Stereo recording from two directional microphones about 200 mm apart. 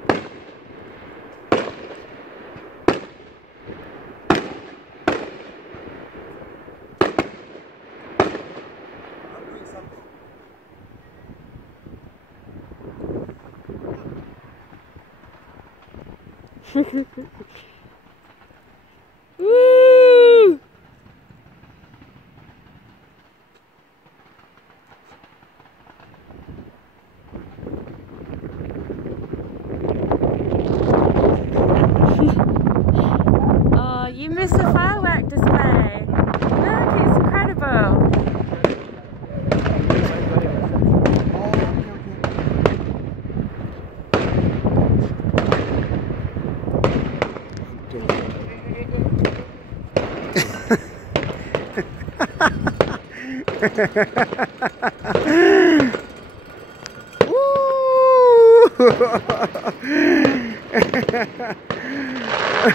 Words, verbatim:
Woo! Oh, you missed the firework display. Look, it's incredible. Woo!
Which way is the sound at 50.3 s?
15° left (ahead or behind).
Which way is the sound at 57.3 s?
20° left (ahead or behind).